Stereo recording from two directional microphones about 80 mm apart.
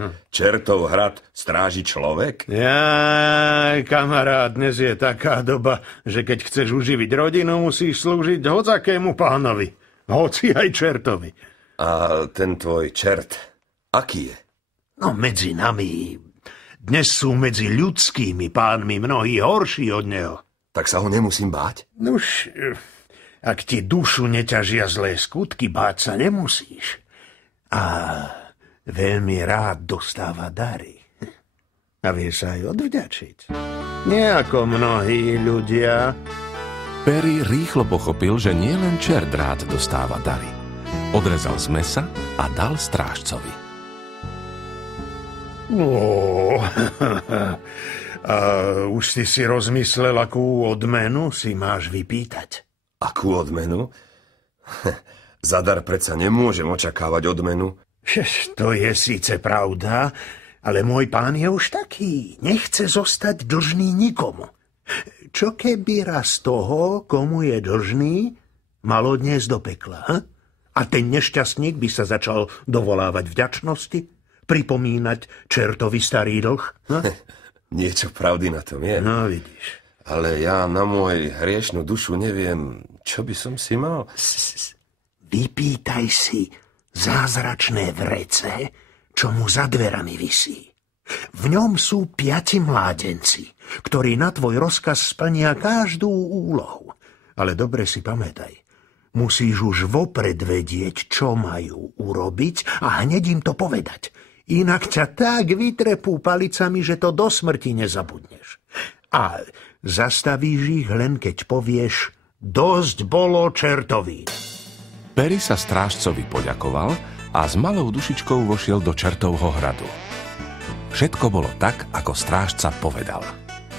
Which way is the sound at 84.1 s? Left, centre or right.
Centre.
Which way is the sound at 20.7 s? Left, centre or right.
Right.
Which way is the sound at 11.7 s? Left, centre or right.
Right.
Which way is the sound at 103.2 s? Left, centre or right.
Left.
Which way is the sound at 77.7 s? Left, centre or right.
Right.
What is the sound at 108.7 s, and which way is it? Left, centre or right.
Speech, left.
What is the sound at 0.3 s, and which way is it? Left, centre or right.
Speech, right.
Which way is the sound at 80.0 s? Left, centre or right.
Right.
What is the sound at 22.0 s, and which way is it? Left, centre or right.
Speech, left.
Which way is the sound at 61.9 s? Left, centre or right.
Left.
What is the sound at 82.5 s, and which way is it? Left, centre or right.
Speech, right.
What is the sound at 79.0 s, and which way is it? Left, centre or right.
Speech, left.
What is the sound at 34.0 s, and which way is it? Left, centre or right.
Speech, left.